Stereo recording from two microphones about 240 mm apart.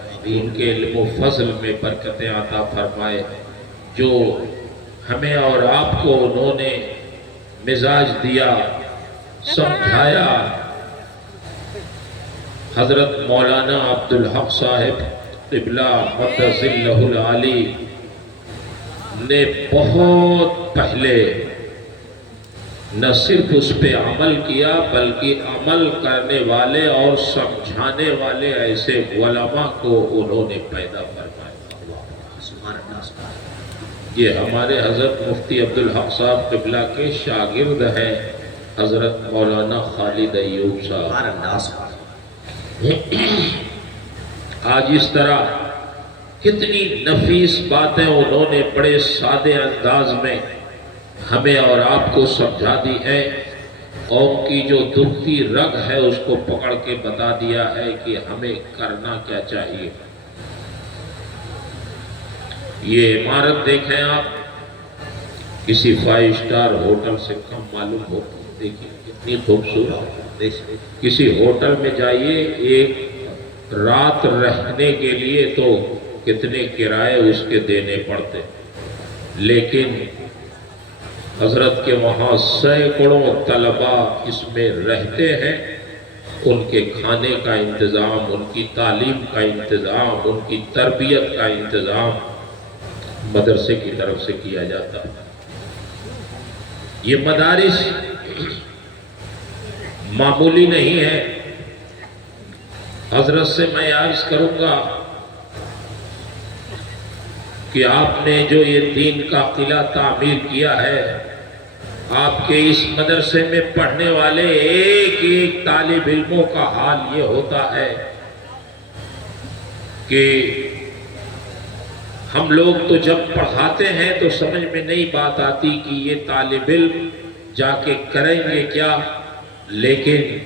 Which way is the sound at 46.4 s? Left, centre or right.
Right.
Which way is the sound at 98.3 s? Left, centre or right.
Right.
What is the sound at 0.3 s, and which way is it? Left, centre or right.
A man's voice, right.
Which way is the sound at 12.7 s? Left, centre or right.
Right.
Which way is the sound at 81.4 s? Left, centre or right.
Right.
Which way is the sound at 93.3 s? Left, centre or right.
Right.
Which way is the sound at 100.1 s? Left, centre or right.
Right.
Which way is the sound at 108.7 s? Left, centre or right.
Right.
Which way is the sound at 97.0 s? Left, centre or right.
Right.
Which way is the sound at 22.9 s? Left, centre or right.
Right.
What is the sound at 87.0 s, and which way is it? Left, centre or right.
A man's voice, right.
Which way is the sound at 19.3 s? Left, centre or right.
Right.